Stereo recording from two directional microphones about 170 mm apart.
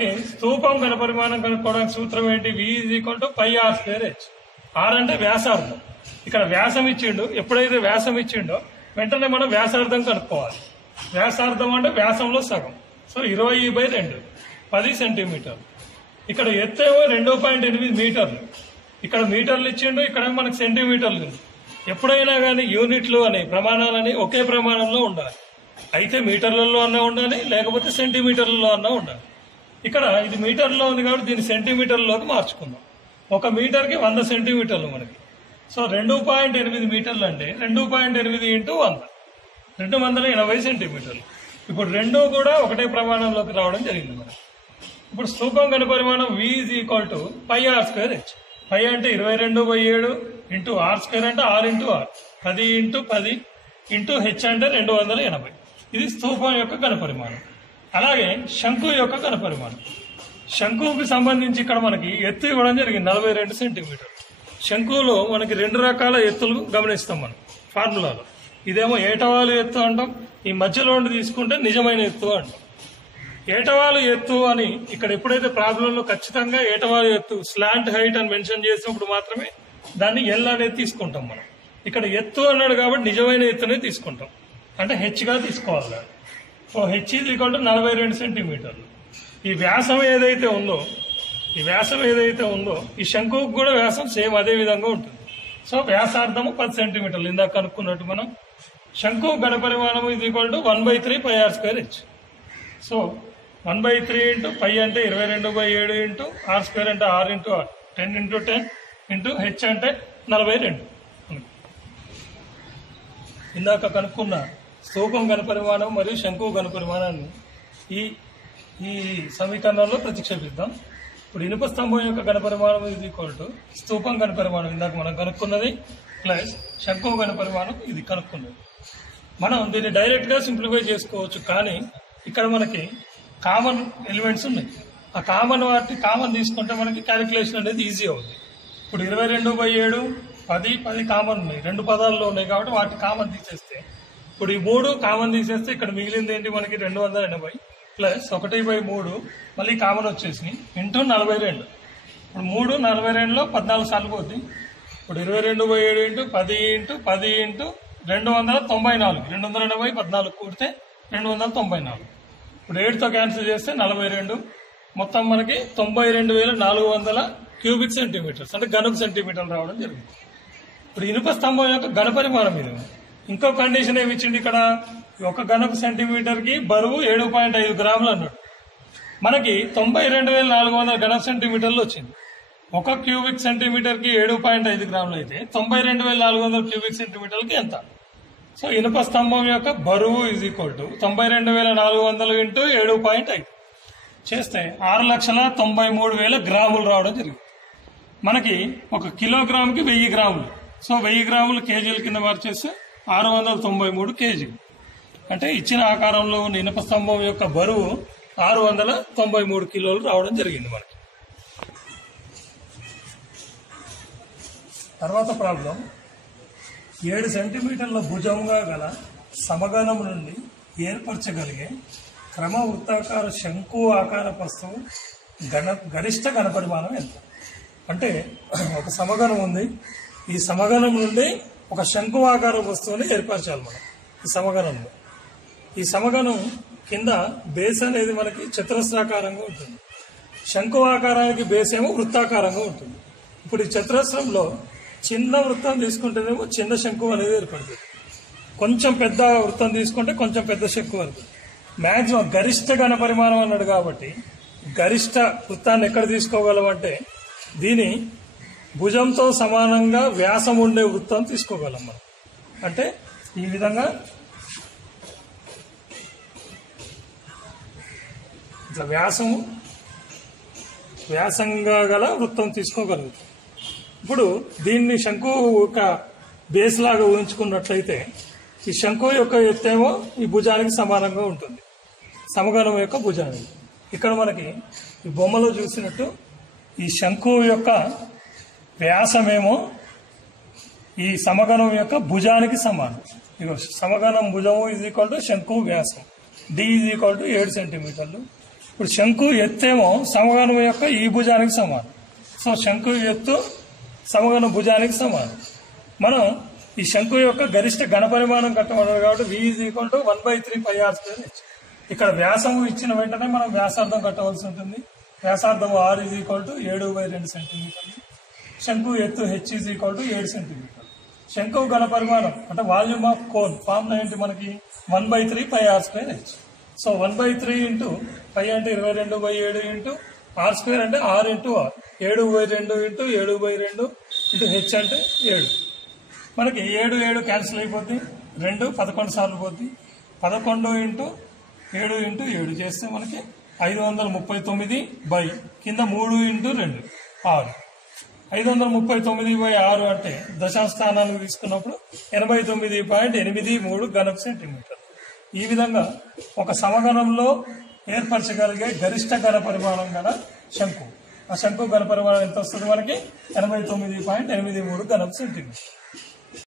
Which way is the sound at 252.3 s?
45° left (ahead or behind).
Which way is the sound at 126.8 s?
25° left (ahead or behind).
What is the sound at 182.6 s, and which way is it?
A man's voice, 30° left (ahead or behind).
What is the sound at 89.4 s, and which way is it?
A man's voice, 20° left (ahead or behind).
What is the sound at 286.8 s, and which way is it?
A man's voice, 55° left (ahead or behind).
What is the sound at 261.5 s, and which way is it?
A man's voice, 45° left (ahead or behind).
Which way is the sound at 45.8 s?
25° left (ahead or behind).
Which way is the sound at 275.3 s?
35° left (ahead or behind).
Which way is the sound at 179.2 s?
35° left (ahead or behind).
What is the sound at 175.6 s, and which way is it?
A man's voice, 30° left (ahead or behind).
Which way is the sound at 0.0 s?
25° left (ahead or behind).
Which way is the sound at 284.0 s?
20° left (ahead or behind).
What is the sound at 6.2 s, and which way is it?
A man's voice, 15° left (ahead or behind).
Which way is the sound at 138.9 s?
25° left (ahead or behind).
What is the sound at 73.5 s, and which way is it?
A man's voice, 25° left (ahead or behind).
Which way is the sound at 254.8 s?
35° left (ahead or behind).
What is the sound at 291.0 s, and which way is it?
A man's voice, 50° left (ahead or behind).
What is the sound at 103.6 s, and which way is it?
A man's voice, 25° left (ahead or behind).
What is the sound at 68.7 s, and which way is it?
A man's voice, 20° left (ahead or behind).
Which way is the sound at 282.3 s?
40° left (ahead or behind).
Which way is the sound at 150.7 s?
20° left (ahead or behind).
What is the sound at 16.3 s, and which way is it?
A man's voice, 25° left (ahead or behind).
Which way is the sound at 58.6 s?
30° left (ahead or behind).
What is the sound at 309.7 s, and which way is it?
A man's voice, 30° left (ahead or behind).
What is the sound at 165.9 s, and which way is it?
A man's voice, 30° left (ahead or behind).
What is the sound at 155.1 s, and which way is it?
Mantra, 25° left (ahead or behind).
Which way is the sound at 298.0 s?
45° left (ahead or behind).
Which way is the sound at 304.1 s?
55° left (ahead or behind).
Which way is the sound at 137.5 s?
35° left (ahead or behind).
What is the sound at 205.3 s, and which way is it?
A man's voice, 50° left (ahead or behind).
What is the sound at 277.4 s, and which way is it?
A man's voice, 45° left (ahead or behind).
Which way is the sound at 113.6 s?
30° left (ahead or behind).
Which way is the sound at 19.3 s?
25° left (ahead or behind).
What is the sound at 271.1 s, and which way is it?
A man's voice, 45° left (ahead or behind).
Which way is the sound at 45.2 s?
15° left (ahead or behind).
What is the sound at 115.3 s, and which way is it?
A man's voice, 40° left (ahead or behind).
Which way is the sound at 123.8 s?
30° left (ahead or behind).